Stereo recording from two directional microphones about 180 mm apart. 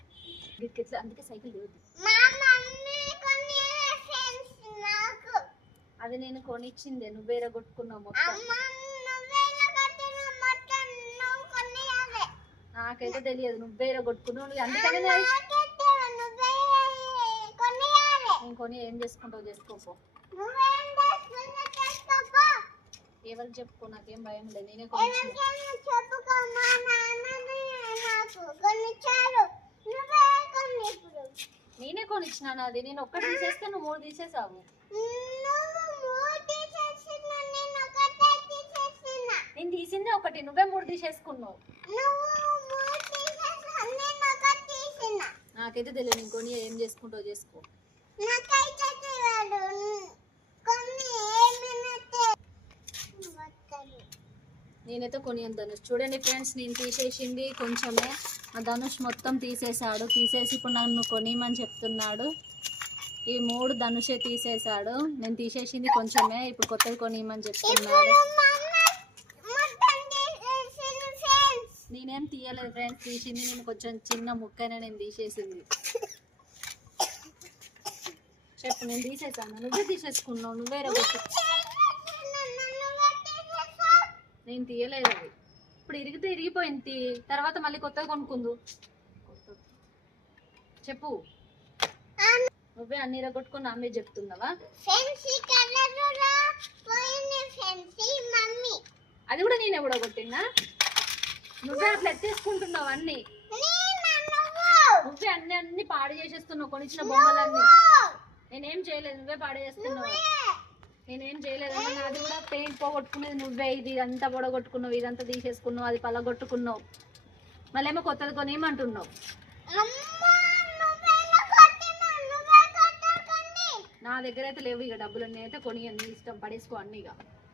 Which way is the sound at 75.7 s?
5° left (ahead or behind).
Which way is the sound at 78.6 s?
5° left (ahead or behind).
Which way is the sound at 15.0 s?
Centre (ahead or behind).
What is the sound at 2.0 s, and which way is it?
Child singing, centre (ahead or behind).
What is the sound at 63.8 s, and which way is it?
Speech, 35° right (ahead or behind).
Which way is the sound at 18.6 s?
15° left (ahead or behind).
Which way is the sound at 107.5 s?
15° right (ahead or behind).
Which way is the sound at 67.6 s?
30° left (ahead or behind).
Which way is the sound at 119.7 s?
30° right (ahead or behind).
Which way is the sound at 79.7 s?
10° right (ahead or behind).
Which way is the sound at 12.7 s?
5° left (ahead or behind).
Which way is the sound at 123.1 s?
25° right (ahead or behind).